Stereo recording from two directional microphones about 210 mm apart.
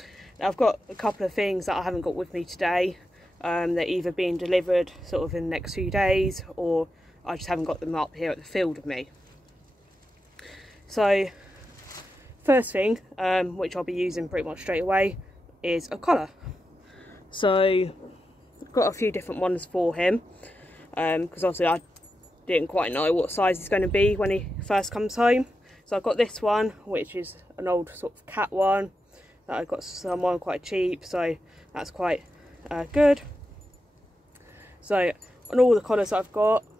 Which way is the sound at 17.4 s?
25° left (ahead or behind).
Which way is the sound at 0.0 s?
Centre (ahead or behind).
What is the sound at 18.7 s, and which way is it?
Speech, 15° left (ahead or behind).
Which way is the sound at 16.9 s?
5° left (ahead or behind).